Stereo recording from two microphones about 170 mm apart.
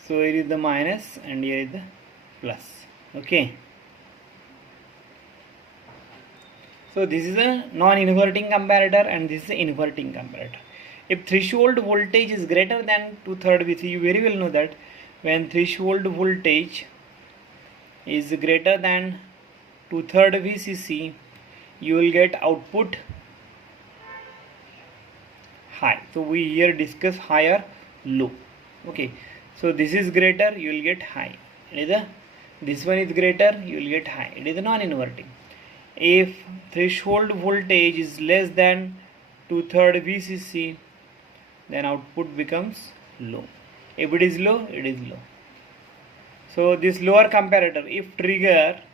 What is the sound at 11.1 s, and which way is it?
Speech, 45° right (ahead or behind).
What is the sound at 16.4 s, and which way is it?
Speech, 45° right (ahead or behind).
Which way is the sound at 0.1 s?
45° right (ahead or behind).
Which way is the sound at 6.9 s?
50° right (ahead or behind).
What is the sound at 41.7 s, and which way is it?
A man's voice, 45° right (ahead or behind).